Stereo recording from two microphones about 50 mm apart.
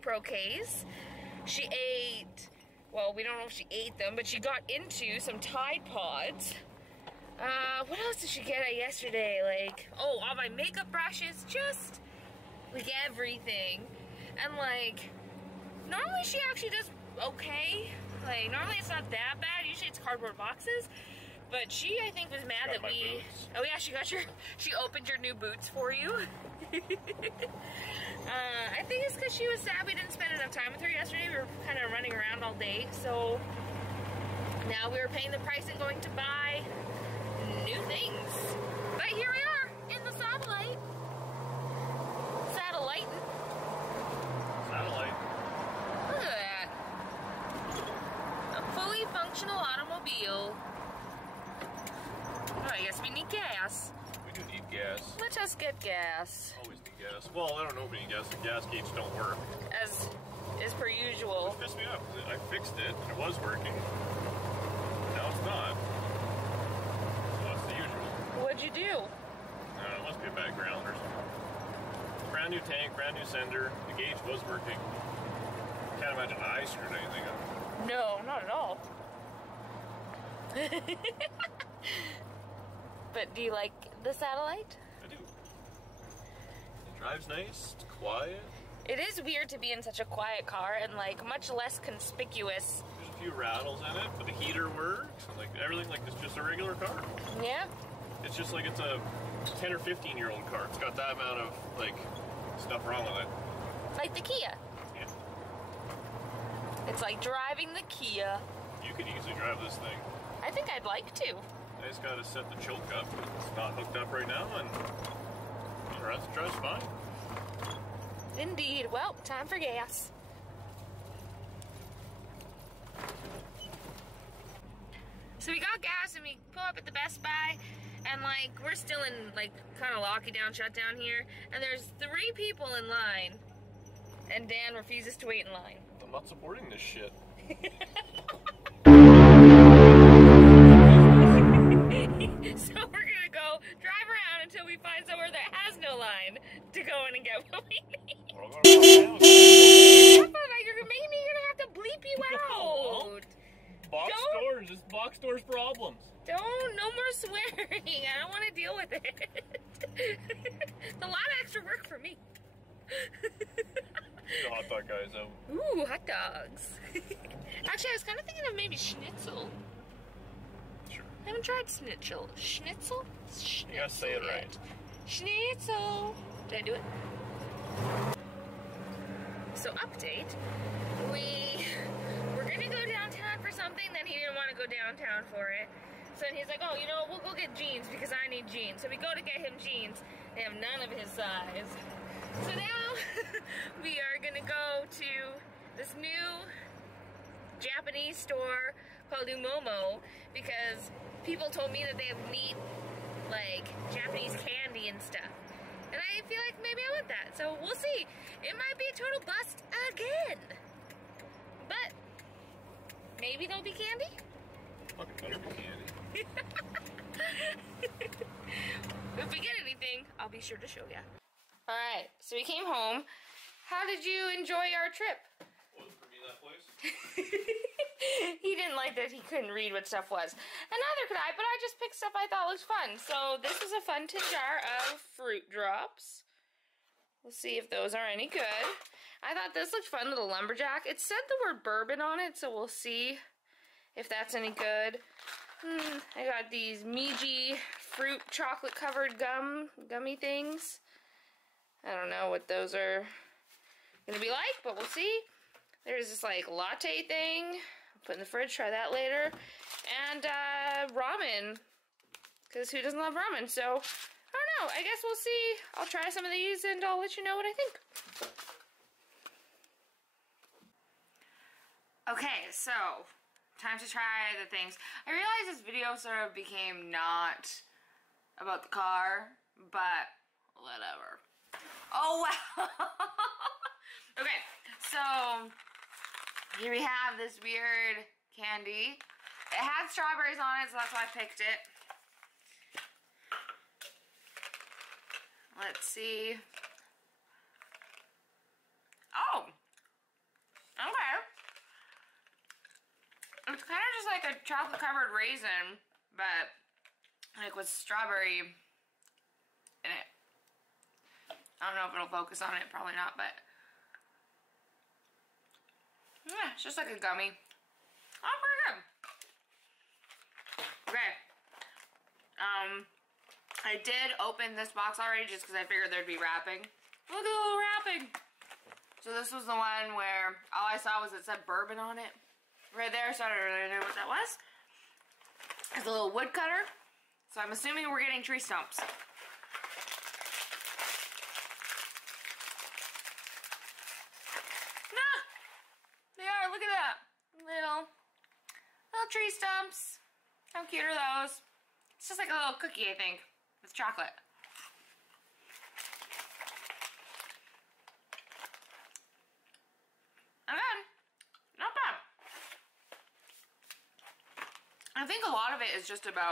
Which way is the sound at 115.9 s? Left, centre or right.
Centre.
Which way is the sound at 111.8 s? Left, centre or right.
Centre.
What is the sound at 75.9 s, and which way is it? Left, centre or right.
Speech, centre.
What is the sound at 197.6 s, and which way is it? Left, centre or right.
A woman's voice, centre.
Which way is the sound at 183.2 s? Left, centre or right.
Centre.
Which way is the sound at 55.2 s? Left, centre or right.
Right.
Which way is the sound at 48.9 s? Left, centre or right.
Centre.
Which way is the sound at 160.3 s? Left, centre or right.
Centre.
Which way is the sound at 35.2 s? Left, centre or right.
Centre.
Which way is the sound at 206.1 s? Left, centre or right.
Centre.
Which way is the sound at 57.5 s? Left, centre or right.
Centre.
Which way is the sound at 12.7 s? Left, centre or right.
Centre.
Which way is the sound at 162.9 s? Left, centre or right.
Centre.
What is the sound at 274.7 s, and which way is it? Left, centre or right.
Speech, centre.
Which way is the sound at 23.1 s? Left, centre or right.
Centre.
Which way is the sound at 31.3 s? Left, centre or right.
Centre.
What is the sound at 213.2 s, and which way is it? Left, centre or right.
Speech, centre.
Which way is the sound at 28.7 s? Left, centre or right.
Centre.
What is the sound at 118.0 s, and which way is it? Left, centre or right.
Vehicle, right.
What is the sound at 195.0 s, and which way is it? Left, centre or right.
Speech, centre.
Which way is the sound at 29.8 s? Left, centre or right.
Centre.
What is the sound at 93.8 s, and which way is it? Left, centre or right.
Speech, centre.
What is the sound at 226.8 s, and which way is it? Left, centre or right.
Speech, centre.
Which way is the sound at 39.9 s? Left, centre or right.
Right.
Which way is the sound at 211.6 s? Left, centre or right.
Centre.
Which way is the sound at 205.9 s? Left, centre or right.
Centre.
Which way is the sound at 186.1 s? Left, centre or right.
Centre.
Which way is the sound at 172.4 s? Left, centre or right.
Centre.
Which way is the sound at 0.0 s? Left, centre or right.
Centre.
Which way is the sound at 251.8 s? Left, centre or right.
Centre.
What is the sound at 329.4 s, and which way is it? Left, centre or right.
A woman's voice, centre.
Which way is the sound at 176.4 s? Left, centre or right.
Centre.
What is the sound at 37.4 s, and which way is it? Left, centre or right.
Vehicle, centre.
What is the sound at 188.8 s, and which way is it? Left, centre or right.
A woman's voice, right.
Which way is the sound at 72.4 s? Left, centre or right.
Centre.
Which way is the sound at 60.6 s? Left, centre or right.
Right.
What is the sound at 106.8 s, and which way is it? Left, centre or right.
Speech, centre.